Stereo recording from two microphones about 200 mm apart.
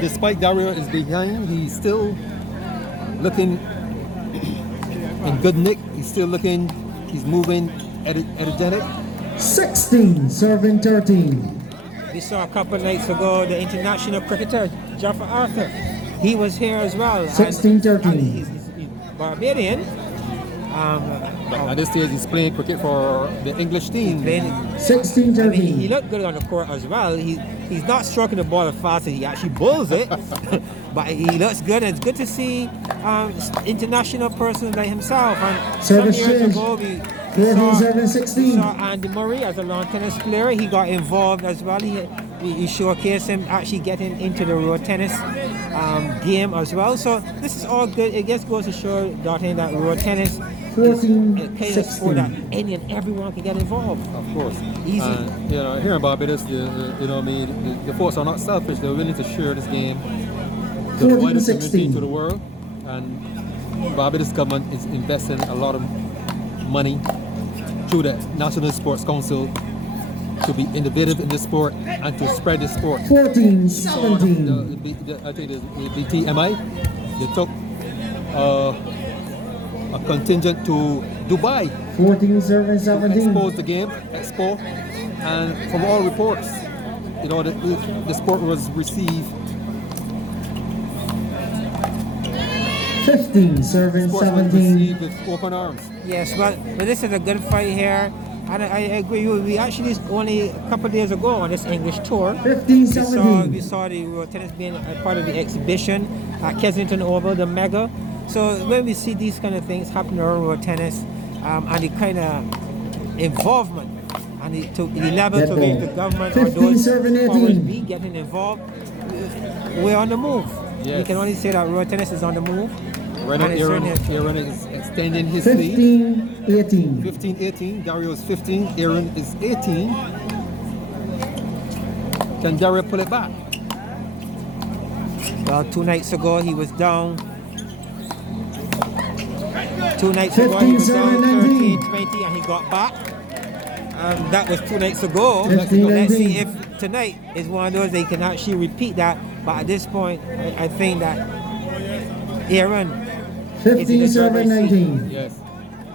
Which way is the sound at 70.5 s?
25° left (ahead or behind).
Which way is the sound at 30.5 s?
40° right (ahead or behind).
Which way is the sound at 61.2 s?
30° left (ahead or behind).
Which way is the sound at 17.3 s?
50° left (ahead or behind).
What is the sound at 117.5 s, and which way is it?
Speech, 25° right (ahead or behind).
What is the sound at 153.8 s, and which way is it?
A man's voice, 50° left (ahead or behind).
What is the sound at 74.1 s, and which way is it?
Speech, 25° left (ahead or behind).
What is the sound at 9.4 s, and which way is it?
Speech, 50° left (ahead or behind).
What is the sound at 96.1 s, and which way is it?
Speech, 40° right (ahead or behind).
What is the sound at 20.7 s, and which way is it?
Speech, 45° right (ahead or behind).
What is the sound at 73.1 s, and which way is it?
A woman's voice, 50° left (ahead or behind).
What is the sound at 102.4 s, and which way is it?
A man's voice, 50° left (ahead or behind).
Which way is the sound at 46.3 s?
30° right (ahead or behind).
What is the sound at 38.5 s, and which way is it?
Speech, 35° right (ahead or behind).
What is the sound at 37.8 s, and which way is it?
Speech, 50° left (ahead or behind).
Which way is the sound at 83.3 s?
30° left (ahead or behind).